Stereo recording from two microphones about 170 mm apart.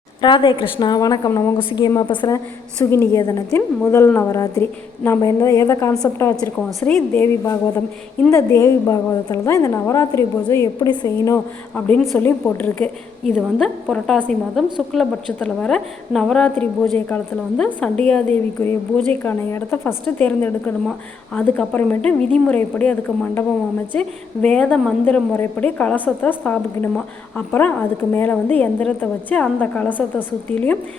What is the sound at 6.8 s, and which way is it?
A woman's voice, 10° left (ahead or behind).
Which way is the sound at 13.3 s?
5° right (ahead or behind).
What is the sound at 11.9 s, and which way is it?
A woman's voice, 5° left (ahead or behind).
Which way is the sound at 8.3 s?
15° left (ahead or behind).